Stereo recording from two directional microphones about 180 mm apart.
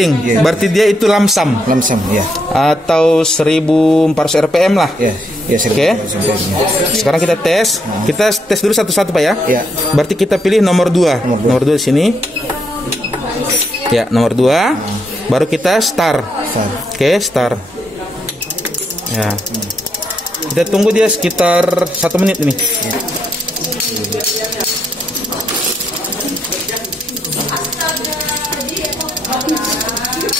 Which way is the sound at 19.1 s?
Centre (ahead or behind).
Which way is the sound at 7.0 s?
Centre (ahead or behind).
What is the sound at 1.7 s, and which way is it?
Speech, 50° right (ahead or behind).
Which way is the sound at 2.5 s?
5° left (ahead or behind).